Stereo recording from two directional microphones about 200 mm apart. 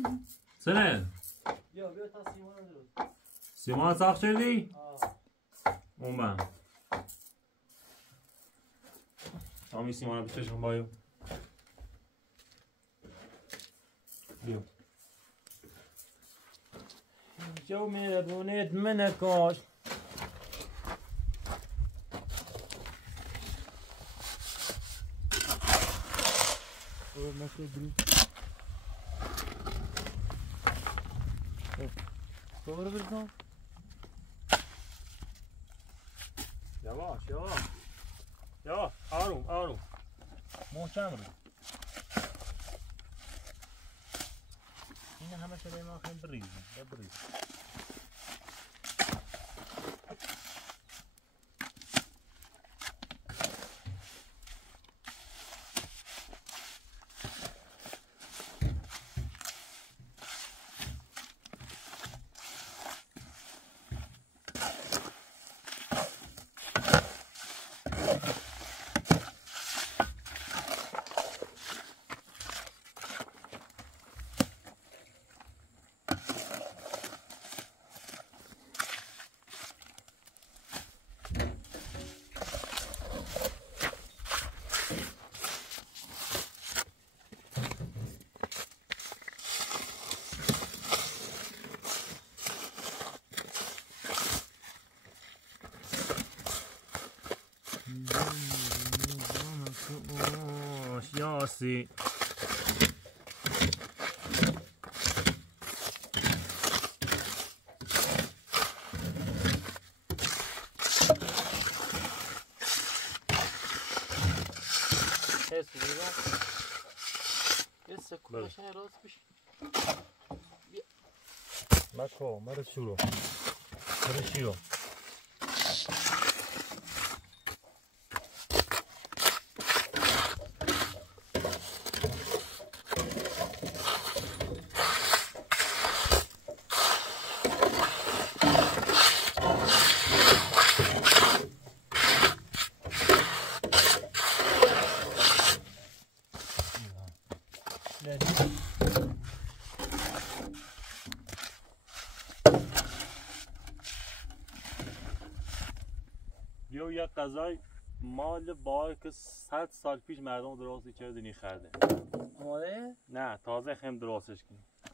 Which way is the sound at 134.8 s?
5° right (ahead or behind).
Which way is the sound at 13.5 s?
55° right (ahead or behind).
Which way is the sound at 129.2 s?
5° right (ahead or behind).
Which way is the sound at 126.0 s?
15° left (ahead or behind).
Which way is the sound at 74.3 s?
5° left (ahead or behind).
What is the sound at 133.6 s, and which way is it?
Crushing, 30° right (ahead or behind).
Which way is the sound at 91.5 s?
60° right (ahead or behind).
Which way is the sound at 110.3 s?
10° left (ahead or behind).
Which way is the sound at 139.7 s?
5° right (ahead or behind).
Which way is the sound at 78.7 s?
Centre (ahead or behind).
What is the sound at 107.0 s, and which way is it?
Crushing, 70° right (ahead or behind).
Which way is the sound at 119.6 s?
15° right (ahead or behind).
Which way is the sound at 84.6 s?
10° right (ahead or behind).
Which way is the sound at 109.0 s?
60° right (ahead or behind).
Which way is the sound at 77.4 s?
5° left (ahead or behind).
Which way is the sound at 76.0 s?
15° right (ahead or behind).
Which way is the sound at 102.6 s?
65° right (ahead or behind).